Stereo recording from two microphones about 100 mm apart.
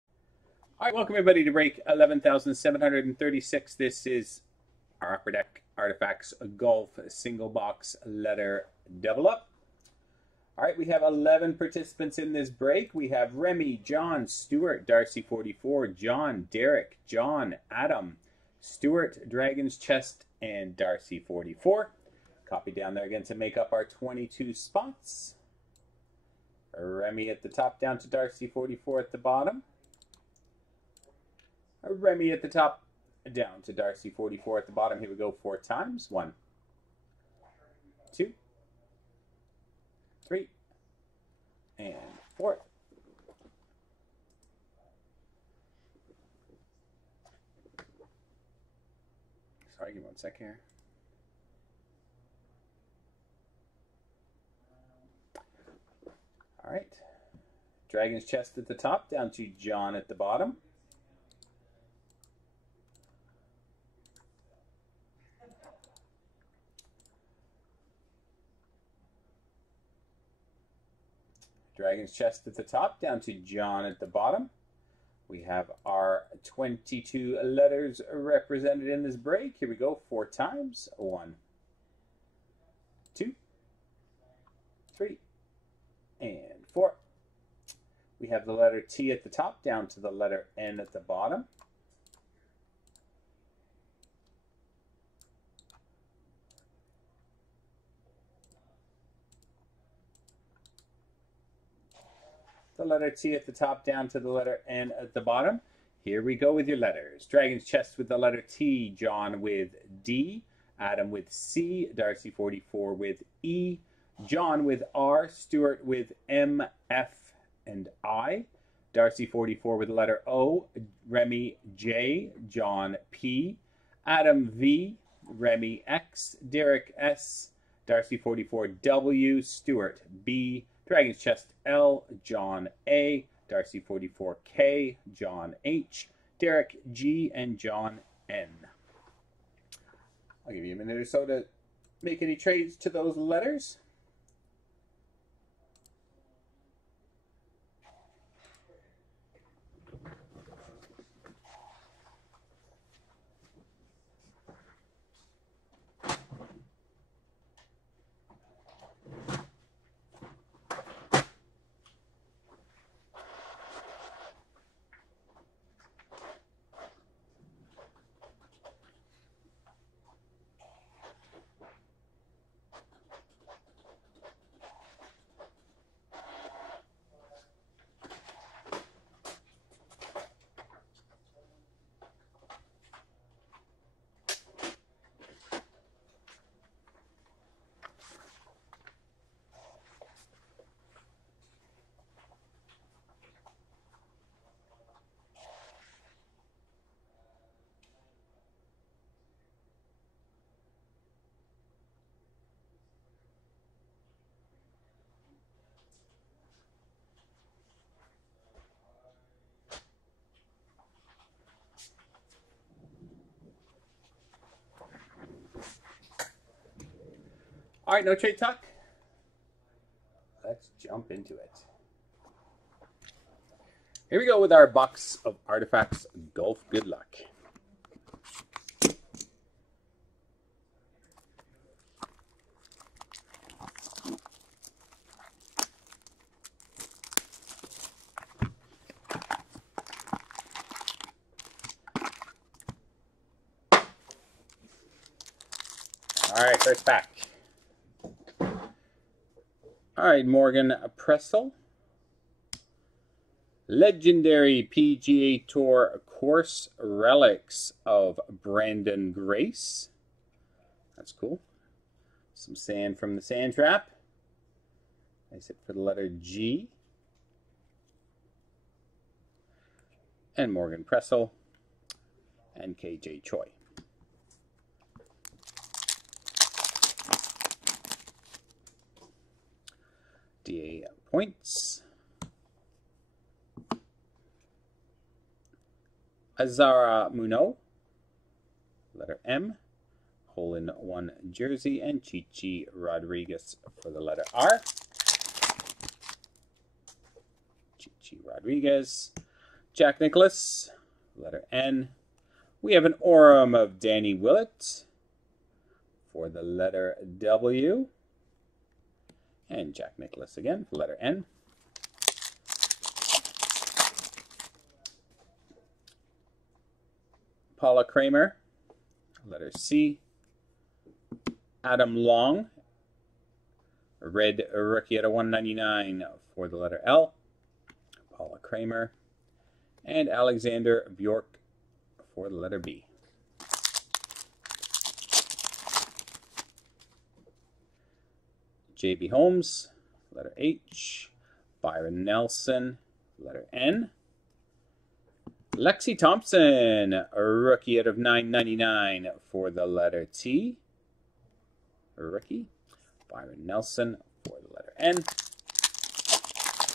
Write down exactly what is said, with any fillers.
All right, welcome everybody to break eleven thousand seven hundred thirty-six. This is our Upper Deck Artifacts Golf Single Box Letter Double Up. All right, we have eleven participants in this break. We have Remy, John, Stuart, Darcy forty-four, John, Derek, John, Adam, Stuart, Dragon's Chest, and Darcy forty-four. Copy down there again to make up our twenty-two spots. Remy at the top down to Darcy forty-four at the bottom. Remy at the top, down to Darcy forty-four at the bottom. Here we go four times. One, two, three, and four. Sorry, give me one sec here. All right. Dragon's Chest at the top, down to John at the bottom. Dragon's Chest at the top, down to John at the bottom. We have our twenty-two letters represented in this break. Here we go, four times. One, two, three, and four. We have the letter T at the top, down to the letter N at the bottom. The letter T at the top, down to the letter N at the bottom. Here we go with your letters. Dragon's Chest with the letter T, John with D, Adam with C, Darcy forty-four with E, John with R, Stuart with M, F, and I, Darcy forty-four with the letter O, Remy J, John P, Adam V, Remy X, Derek S, Darcy forty-four W, Stuart B, Dragon's Chest L, John A, Darcy forty-four K, John H, Derek G, and John N. I'll give you a minute or so to make any trades to those letters. All right, no trade talk. Let's jump into it. Here we go with our box of Artifacts Golf Good Luck. All right, first pack. All right, Morgan Pressel. Legendary P G A Tour Course Relics of Brandon Grace. That's cool. Some sand from the sand trap. Nice hit for the letter G. And Morgan Pressel. And K J Choi. D A points. Azara Muno, letter M, hole in one jersey, and Chichi Rodriguez for the letter R. Chichi Rodriguez. Jack Nicklaus, letter N. We have an Aurum of Danny Willett for the letter W. And Jack Nicklaus again for letter N. Paula Kramer, letter C. Adam Long, red rookie at a one ninety-nine for the letter L. Paula Kramer. And Alexander Bjork for the letter B. J B Holmes, letter H. Byron Nelson, letter N. Lexi Thompson, a rookie out of nine ninety-nine for the letter T. A rookie. Byron Nelson for the letter N.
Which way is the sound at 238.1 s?
10° left (ahead or behind).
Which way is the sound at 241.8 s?
5° right (ahead or behind).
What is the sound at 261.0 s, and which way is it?
Speech, centre (ahead or behind).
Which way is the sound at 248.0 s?
55° right (ahead or behind).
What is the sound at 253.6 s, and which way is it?
Speech, centre (ahead or behind).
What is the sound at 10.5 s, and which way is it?
A man's voice, 30° left (ahead or behind).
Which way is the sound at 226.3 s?
10° left (ahead or behind).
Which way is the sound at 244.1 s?
Centre (ahead or behind).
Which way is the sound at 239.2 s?
5° left (ahead or behind).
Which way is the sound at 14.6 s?
5° left (ahead or behind).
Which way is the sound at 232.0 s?
Centre (ahead or behind).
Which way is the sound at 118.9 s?
15° left (ahead or behind).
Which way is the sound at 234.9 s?
5° left (ahead or behind).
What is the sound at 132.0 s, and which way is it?
Speech, 20° left (ahead or behind).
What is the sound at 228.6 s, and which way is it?
Scissors, 30° right (ahead or behind).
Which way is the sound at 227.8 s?
Centre (ahead or behind).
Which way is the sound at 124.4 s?
15° left (ahead or behind).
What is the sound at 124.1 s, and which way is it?
Speech, 5° left (ahead or behind).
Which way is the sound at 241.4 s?
15° left (ahead or behind).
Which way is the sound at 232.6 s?
10° left (ahead or behind).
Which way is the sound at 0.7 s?
5° left (ahead or behind).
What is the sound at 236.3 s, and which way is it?
Crumpling, 5° left (ahead or behind).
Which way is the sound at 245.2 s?
Centre (ahead or behind).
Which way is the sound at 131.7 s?
Centre (ahead or behind).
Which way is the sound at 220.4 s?
30° left (ahead or behind).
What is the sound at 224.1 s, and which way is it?
Speech, centre (ahead or behind).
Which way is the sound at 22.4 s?
35° left (ahead or behind).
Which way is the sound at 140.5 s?
30° left (ahead or behind).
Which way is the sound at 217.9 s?
5° right (ahead or behind).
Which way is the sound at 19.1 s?
15° left (ahead or behind).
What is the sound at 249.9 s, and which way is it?
Speech, centre (ahead or behind).